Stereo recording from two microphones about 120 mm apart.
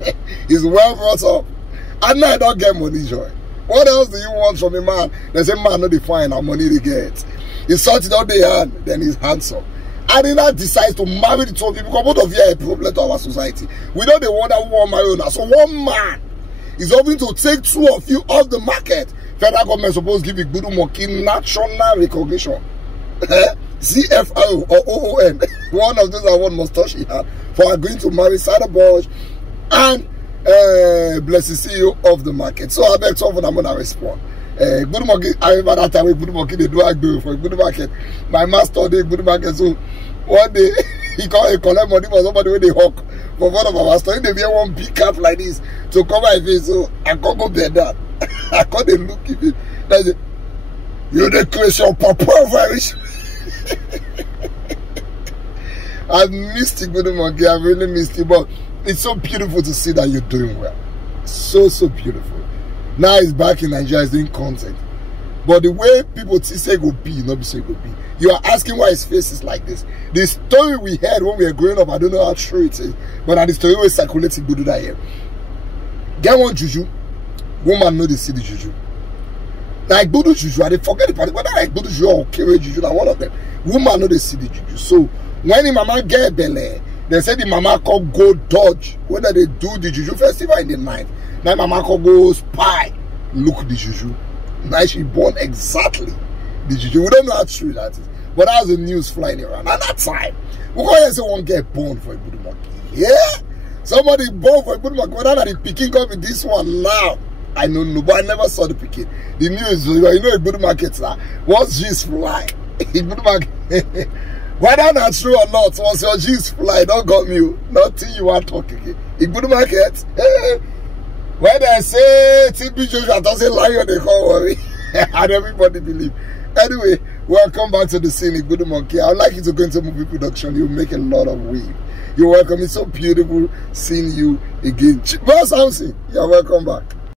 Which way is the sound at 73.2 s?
35° right (ahead or behind).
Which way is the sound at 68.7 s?
25° right (ahead or behind).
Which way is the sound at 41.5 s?
40° right (ahead or behind).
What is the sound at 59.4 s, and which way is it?
Speech, 30° right (ahead or behind).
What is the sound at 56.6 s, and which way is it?
Speech, 30° right (ahead or behind).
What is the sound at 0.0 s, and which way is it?
A man's voice, 35° right (ahead or behind).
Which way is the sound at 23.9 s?
25° right (ahead or behind).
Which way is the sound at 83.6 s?
40° right (ahead or behind).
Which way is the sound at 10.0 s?
35° right (ahead or behind).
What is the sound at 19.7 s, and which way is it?
Speech, 40° right (ahead or behind).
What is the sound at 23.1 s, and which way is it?
Hiccup, 25° right (ahead or behind).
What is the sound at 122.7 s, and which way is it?
Speech, 35° right (ahead or behind).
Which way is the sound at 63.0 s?
35° right (ahead or behind).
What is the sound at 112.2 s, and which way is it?
Vehicle, 20° right (ahead or behind).